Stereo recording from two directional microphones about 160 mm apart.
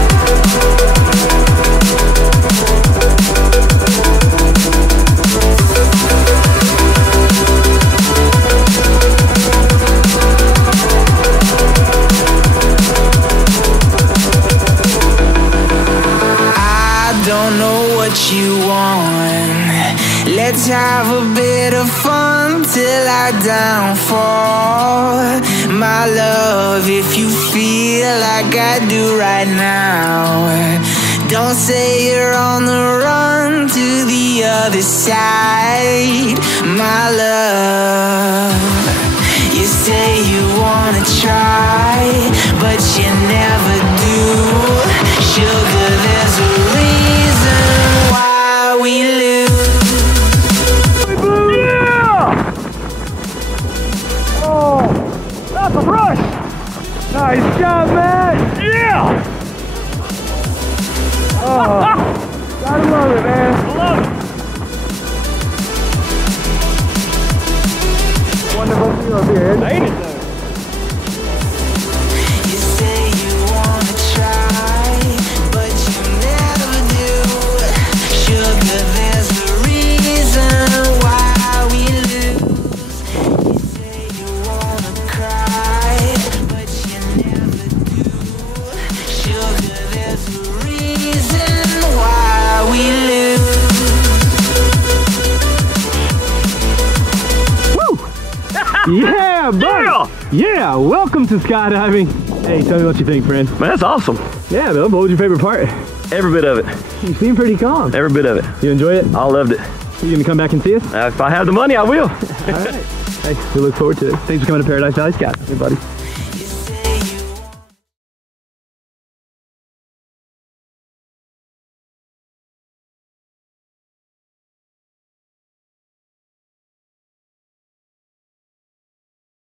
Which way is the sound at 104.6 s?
35° right (ahead or behind).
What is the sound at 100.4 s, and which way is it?
Speech, 25° right (ahead or behind).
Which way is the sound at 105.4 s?
50° right (ahead or behind).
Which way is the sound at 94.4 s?
Centre (ahead or behind).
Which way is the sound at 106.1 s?
5° left (ahead or behind).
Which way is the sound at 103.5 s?
5° left (ahead or behind).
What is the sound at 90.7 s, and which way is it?
Music, centre (ahead or behind).